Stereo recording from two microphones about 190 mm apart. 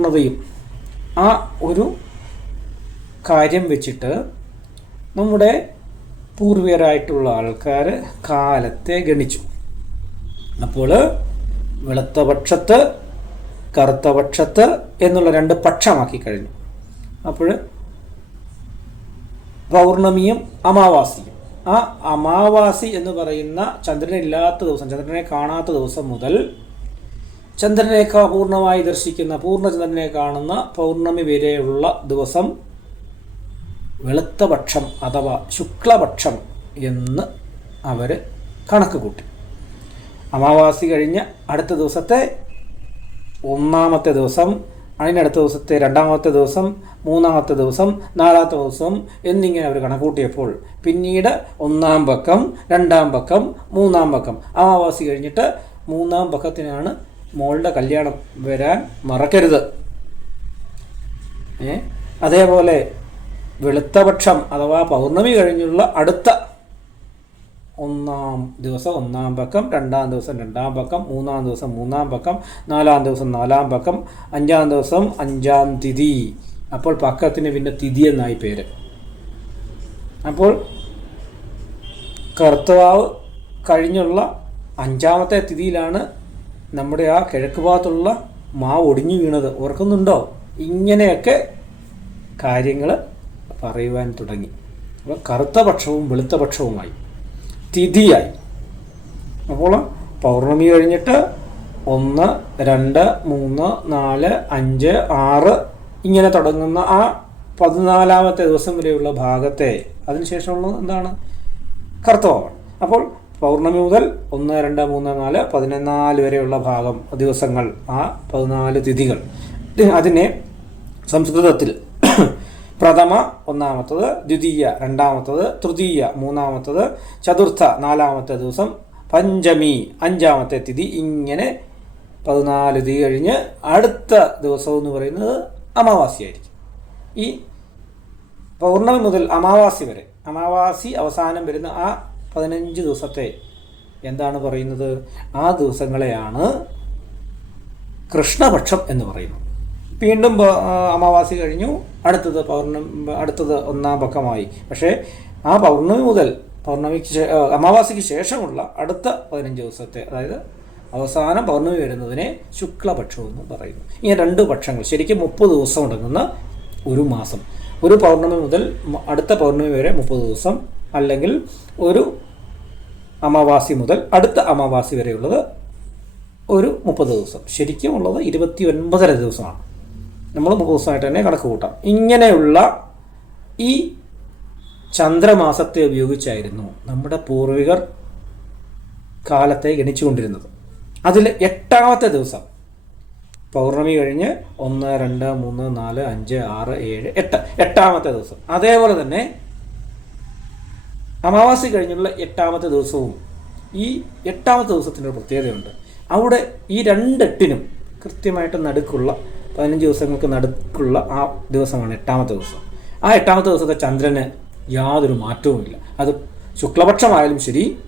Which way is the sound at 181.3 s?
25° right (ahead or behind).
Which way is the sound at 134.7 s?
10° right (ahead or behind).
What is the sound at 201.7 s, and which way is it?
Speech, 15° right (ahead or behind).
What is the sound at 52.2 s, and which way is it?
Speech, 10° right (ahead or behind).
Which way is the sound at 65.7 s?
10° right (ahead or behind).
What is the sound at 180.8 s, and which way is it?
Speech, 5° right (ahead or behind).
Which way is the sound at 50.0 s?
5° right (ahead or behind).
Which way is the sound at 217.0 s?
5° right (ahead or behind).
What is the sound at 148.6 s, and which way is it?
Speech, 10° right (ahead or behind).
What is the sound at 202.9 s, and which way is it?
Speech, 5° right (ahead or behind).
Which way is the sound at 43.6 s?
10° right (ahead or behind).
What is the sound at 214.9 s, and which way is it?
Speech, 15° right (ahead or behind).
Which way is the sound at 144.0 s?
10° right (ahead or behind).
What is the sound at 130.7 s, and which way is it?
Speech, 5° right (ahead or behind).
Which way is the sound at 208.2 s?
10° right (ahead or behind).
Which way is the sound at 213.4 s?
30° right (ahead or behind).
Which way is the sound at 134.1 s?
30° right (ahead or behind).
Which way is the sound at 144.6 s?
25° right (ahead or behind).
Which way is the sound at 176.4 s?
10° right (ahead or behind).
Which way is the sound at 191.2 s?
5° right (ahead or behind).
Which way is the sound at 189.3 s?
10° right (ahead or behind).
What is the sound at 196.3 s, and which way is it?
Speech, 10° right (ahead or behind).